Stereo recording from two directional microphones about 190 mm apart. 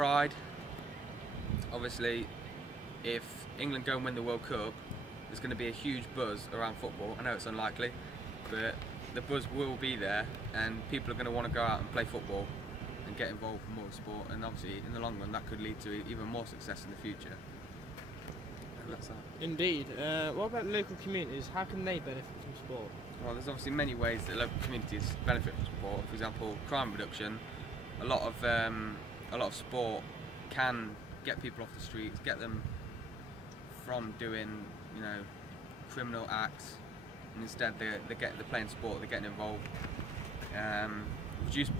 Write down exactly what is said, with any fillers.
Pride. Obviously, if England go and win the World Cup, there's going to be a huge buzz around football. I know it's unlikely, but the buzz will be there, and people are going to want to go out and play football and get involved in more sport. And obviously, in the long run, that could lead to even more success in the future. And that's that. Indeed. Uh, what about local communities? How can they benefit from sport? Well, there's obviously many ways that local communities benefit from sport. For example, crime reduction. A lot of um, a lot of sport can get people off the streets, get them from doing, you know, criminal acts, and instead they they get they're playing sport, they're getting involved. Um, reduce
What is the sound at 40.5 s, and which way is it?
Speech, 10° left (ahead or behind).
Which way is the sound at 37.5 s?
5° left (ahead or behind).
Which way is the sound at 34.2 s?
5° left (ahead or behind).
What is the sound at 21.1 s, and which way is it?
Speech, 20° right (ahead or behind).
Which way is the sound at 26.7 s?
Centre (ahead or behind).